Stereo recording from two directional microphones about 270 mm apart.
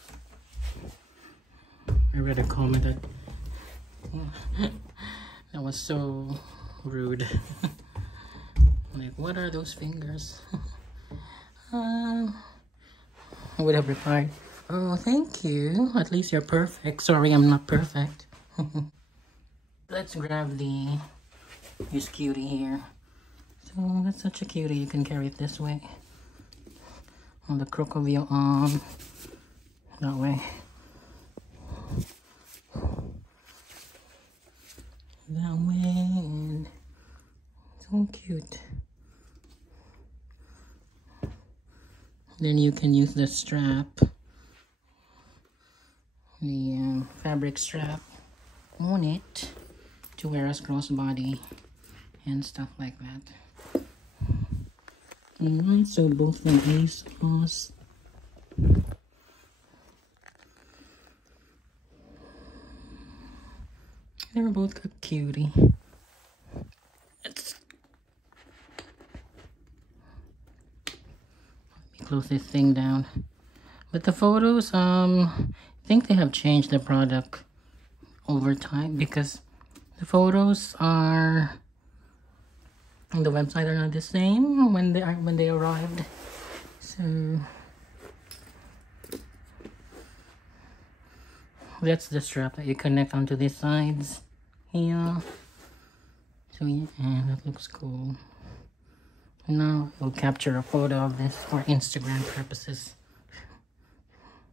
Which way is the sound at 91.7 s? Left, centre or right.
Centre.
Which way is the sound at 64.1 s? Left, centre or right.
Centre.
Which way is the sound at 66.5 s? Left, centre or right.
Centre.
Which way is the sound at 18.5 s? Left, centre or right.
Centre.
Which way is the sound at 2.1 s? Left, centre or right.
Right.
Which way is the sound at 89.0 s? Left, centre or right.
Centre.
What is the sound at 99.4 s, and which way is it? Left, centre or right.
Speech, centre.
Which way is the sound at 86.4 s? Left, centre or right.
Centre.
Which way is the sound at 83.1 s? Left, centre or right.
Centre.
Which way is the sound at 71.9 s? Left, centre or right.
Centre.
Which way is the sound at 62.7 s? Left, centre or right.
Centre.